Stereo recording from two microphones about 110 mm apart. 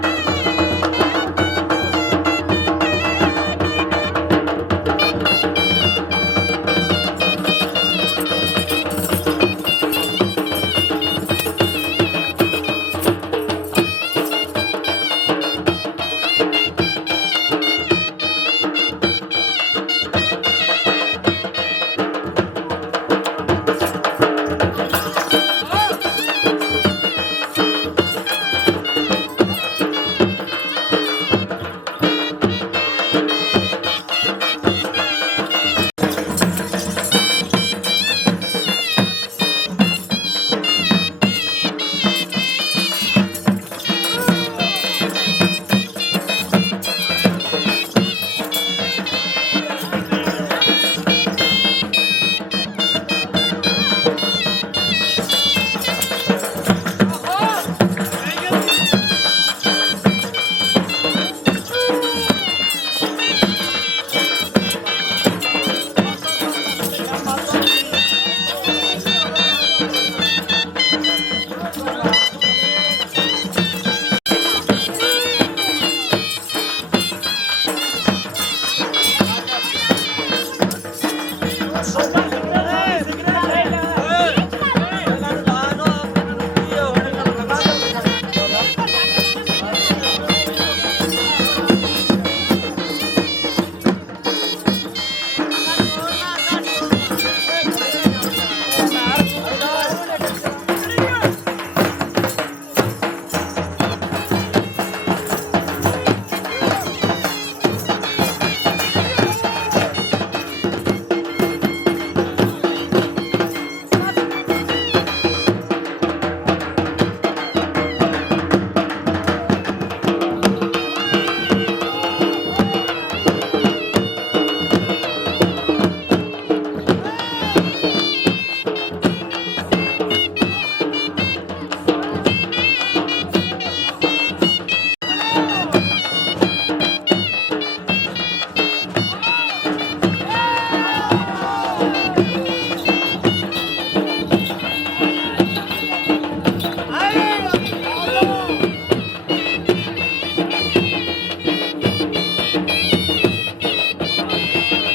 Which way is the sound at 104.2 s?
35° right (ahead or behind).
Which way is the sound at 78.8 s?
10° right (ahead or behind).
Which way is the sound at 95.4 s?
20° right (ahead or behind).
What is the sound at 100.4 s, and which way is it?
Music, 15° right (ahead or behind).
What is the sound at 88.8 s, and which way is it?
Music, 15° right (ahead or behind).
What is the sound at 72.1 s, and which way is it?
Music, centre (ahead or behind).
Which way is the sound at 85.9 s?
15° right (ahead or behind).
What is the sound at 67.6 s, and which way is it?
Music, 10° right (ahead or behind).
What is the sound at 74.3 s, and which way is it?
Music, 5° right (ahead or behind).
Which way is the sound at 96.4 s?
20° right (ahead or behind).